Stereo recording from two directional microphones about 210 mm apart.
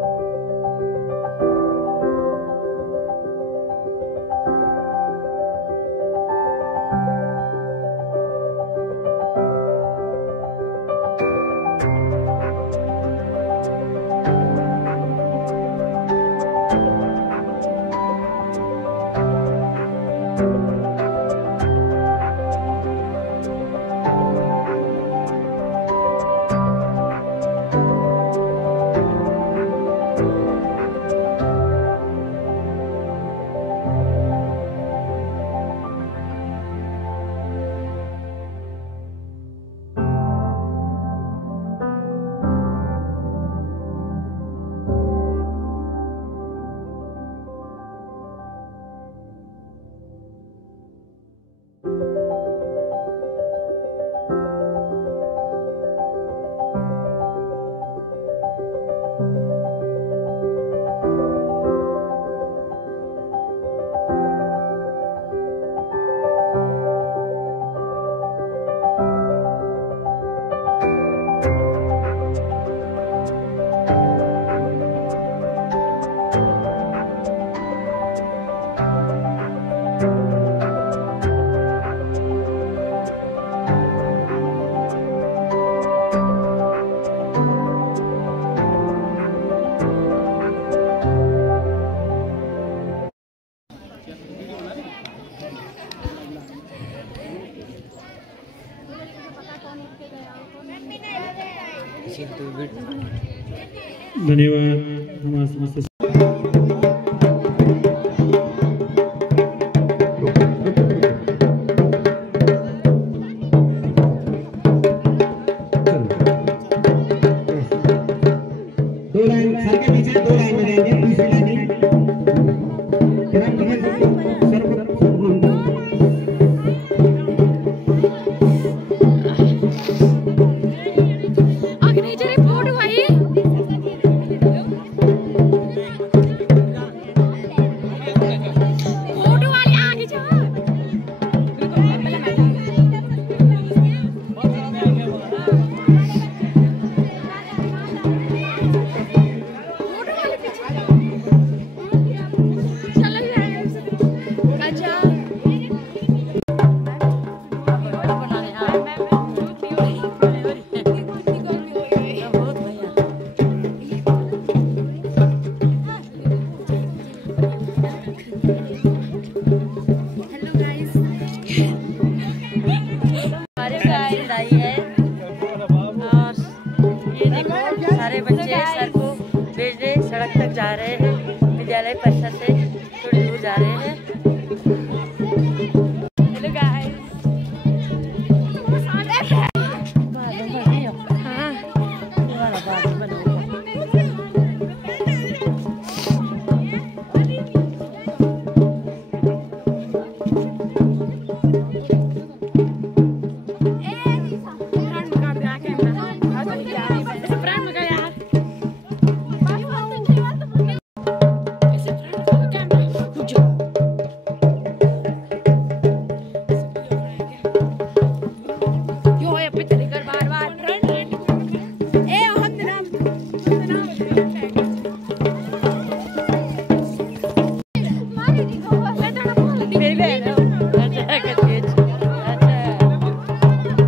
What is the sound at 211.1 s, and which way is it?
Music, 10° right (ahead or behind).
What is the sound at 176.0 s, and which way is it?
Music, 25° right (ahead or behind).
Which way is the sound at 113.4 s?
30° left (ahead or behind).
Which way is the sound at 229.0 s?
20° right (ahead or behind).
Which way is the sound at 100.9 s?
35° left (ahead or behind).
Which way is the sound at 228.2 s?
10° left (ahead or behind).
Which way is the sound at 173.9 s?
5° left (ahead or behind).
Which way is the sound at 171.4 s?
40° right (ahead or behind).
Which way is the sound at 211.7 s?
20° right (ahead or behind).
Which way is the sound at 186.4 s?
10° left (ahead or behind).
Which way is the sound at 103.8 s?
40° left (ahead or behind).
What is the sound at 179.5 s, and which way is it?
Music, 10° right (ahead or behind).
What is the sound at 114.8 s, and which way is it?
Music, 35° left (ahead or behind).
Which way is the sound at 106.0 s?
35° left (ahead or behind).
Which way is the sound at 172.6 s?
25° right (ahead or behind).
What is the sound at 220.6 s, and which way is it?
Music, 30° right (ahead or behind).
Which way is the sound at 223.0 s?
40° left (ahead or behind).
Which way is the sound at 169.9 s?
50° left (ahead or behind).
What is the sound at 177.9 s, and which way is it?
Music, 10° right (ahead or behind).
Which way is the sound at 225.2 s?
25° left (ahead or behind).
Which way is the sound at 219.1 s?
40° right (ahead or behind).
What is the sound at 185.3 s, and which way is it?
Music, 50° right (ahead or behind).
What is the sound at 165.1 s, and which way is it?
Music, 50° left (ahead or behind).